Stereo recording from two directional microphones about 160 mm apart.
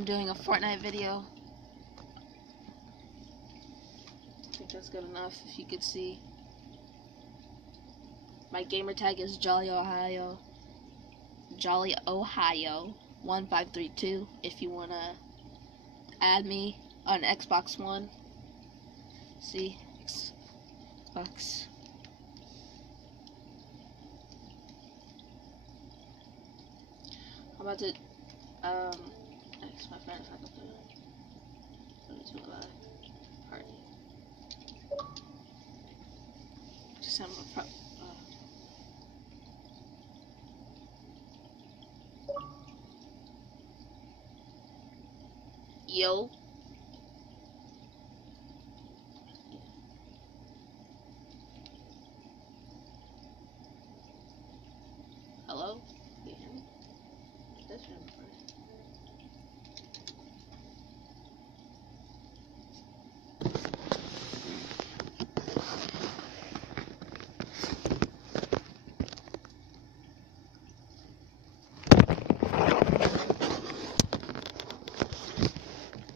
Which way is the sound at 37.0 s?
55° right (ahead or behind).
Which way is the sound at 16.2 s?
50° right (ahead or behind).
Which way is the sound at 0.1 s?
50° right (ahead or behind).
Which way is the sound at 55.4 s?
50° right (ahead or behind).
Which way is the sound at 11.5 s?
50° right (ahead or behind).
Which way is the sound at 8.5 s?
50° right (ahead or behind).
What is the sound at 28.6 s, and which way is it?
Speech, 50° right (ahead or behind).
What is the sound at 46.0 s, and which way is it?
Speech, 50° right (ahead or behind).